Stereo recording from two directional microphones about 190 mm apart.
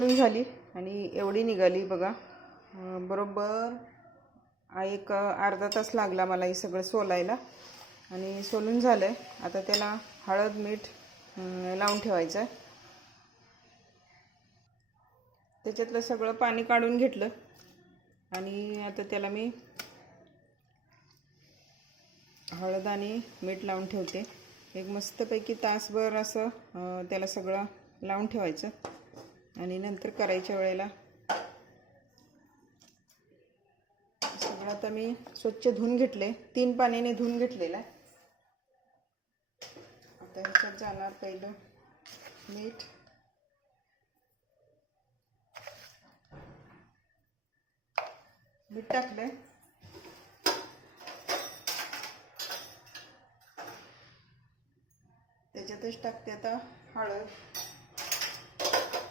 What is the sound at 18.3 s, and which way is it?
Speech, 25° right (ahead or behind).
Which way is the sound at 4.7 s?
15° right (ahead or behind).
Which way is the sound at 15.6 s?
25° right (ahead or behind).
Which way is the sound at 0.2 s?
10° right (ahead or behind).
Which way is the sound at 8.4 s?
15° right (ahead or behind).